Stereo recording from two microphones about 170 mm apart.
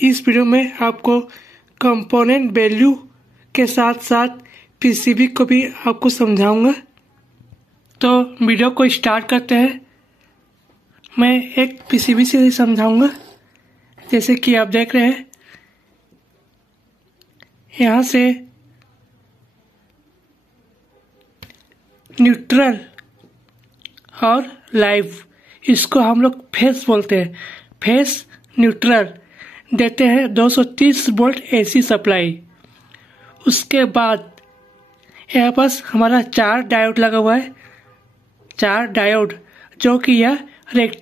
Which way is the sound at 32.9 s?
10° right (ahead or behind).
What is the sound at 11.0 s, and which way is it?
Speech, 10° right (ahead or behind).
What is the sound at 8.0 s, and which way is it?
Speech, 5° right (ahead or behind).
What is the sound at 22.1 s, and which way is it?
Speech, 15° right (ahead or behind).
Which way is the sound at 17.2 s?
5° right (ahead or behind).